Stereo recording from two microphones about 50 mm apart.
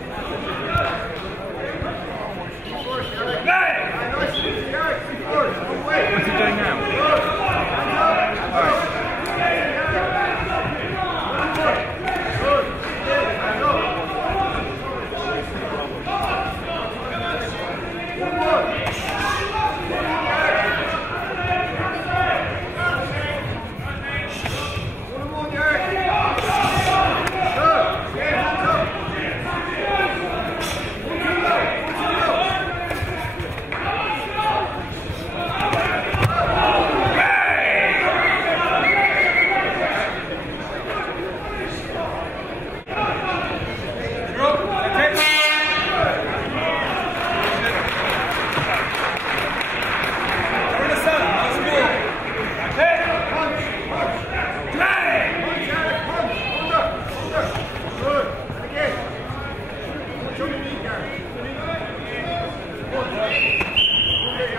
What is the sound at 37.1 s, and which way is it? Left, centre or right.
Crowd, centre.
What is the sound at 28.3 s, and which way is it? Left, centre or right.
Basketball bounce, centre.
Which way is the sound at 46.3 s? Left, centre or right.
Centre.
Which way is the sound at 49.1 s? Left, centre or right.
Left.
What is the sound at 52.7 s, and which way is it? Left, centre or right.
Basketball bounce, centre.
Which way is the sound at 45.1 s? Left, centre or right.
Left.